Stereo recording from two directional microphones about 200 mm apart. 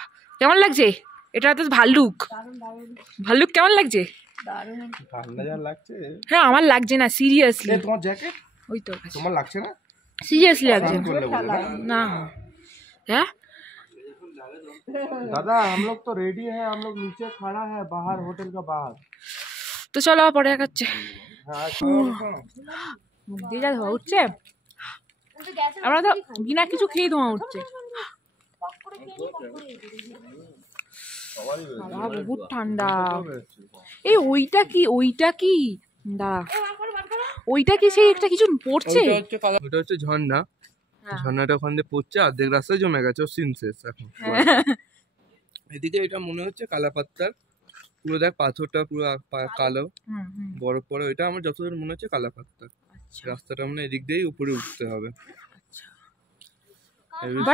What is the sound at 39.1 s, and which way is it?
Speech, 45° right (ahead or behind).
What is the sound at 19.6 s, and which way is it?
Speech, centre (ahead or behind).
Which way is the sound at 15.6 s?
Centre (ahead or behind).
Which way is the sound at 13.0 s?
5° left (ahead or behind).